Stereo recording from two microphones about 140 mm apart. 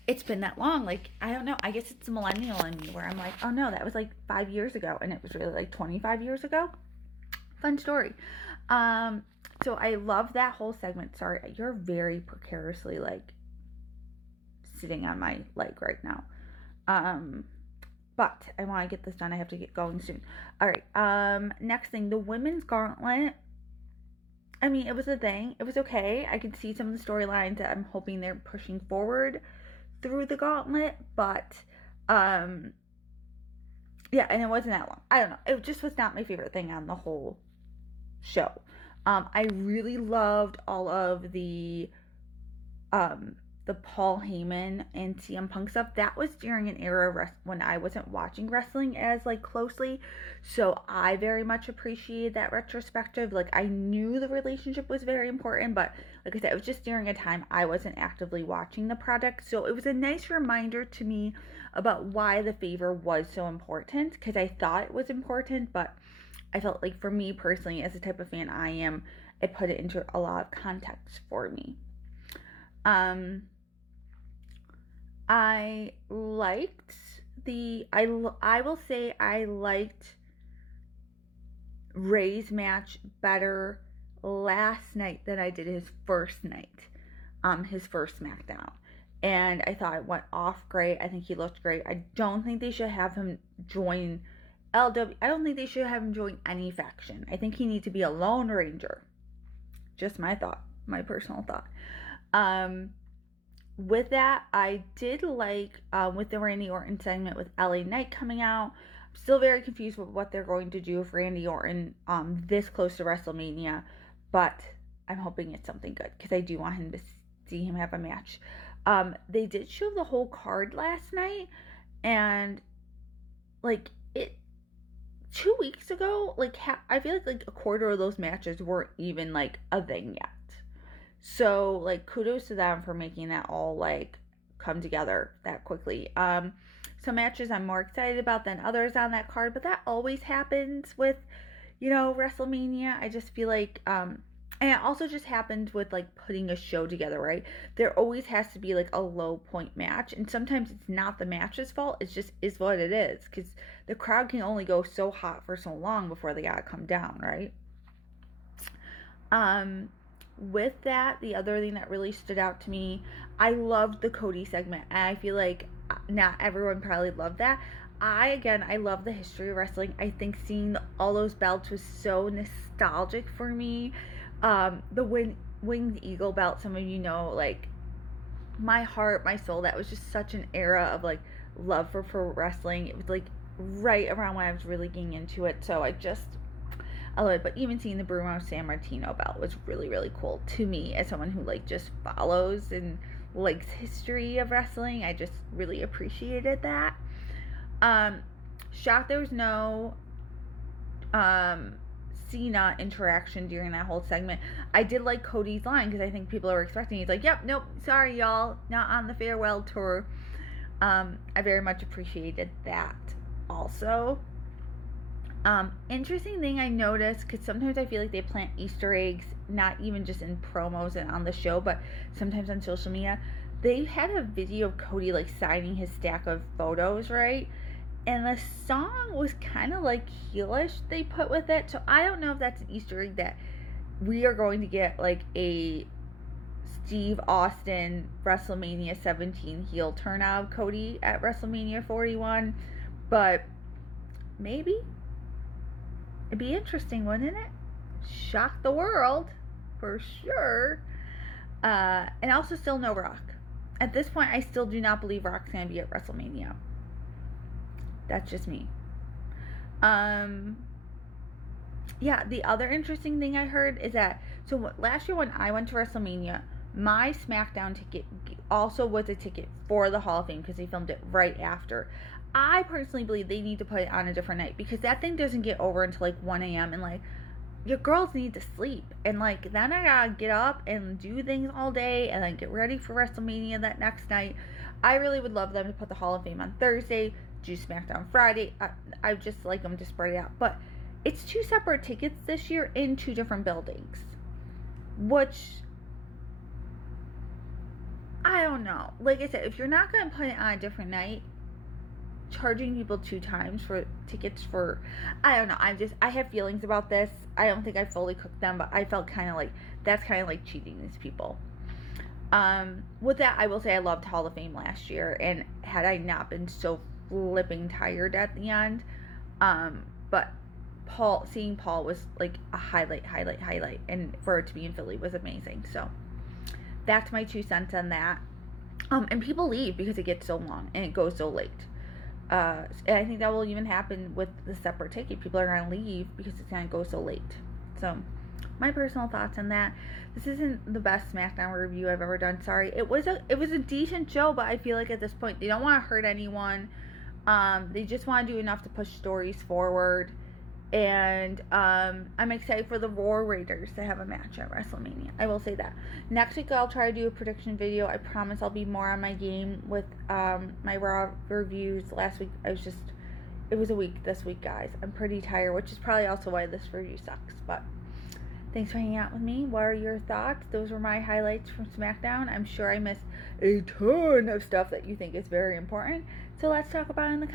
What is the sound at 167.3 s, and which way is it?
A woman's voice, 45° left (ahead or behind).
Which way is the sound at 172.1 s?
30° left (ahead or behind).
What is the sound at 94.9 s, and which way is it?
A woman's voice, 30° left (ahead or behind).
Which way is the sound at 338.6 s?
25° left (ahead or behind).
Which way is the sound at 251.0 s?
45° left (ahead or behind).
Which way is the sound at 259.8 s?
40° left (ahead or behind).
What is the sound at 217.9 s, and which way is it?
Speech, 40° left (ahead or behind).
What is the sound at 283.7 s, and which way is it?
A woman's voice, 30° left (ahead or behind).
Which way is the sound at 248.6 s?
40° left (ahead or behind).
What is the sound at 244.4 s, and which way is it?
Speech, 50° left (ahead or behind).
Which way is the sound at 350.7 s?
45° left (ahead or behind).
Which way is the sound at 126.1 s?
30° left (ahead or behind).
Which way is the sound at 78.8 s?
45° left (ahead or behind).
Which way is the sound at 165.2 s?
60° left (ahead or behind).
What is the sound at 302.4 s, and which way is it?
A woman's voice, 25° left (ahead or behind).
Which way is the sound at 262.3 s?
45° left (ahead or behind).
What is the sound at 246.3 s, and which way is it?
Speech, 45° left (ahead or behind).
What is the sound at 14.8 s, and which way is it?
Speech, 35° left (ahead or behind).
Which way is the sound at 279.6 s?
30° left (ahead or behind).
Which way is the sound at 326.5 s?
40° left (ahead or behind).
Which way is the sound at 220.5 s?
25° left (ahead or behind).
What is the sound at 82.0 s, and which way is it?
A woman's voice, 40° left (ahead or behind).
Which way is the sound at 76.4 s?
40° left (ahead or behind).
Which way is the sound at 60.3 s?
20° left (ahead or behind).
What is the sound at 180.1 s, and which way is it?
A woman's voice, 45° left (ahead or behind).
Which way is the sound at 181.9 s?
30° left (ahead or behind).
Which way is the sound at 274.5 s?
25° left (ahead or behind).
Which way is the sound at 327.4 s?
40° left (ahead or behind).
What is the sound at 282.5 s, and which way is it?
Speech, 30° left (ahead or behind).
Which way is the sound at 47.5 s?
35° left (ahead or behind).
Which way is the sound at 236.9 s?
45° left (ahead or behind).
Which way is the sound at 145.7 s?
50° left (ahead or behind).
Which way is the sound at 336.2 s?
35° left (ahead or behind).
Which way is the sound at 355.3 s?
45° left (ahead or behind).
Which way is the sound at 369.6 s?
35° left (ahead or behind).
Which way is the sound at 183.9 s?
40° left (ahead or behind).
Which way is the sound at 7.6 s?
25° left (ahead or behind).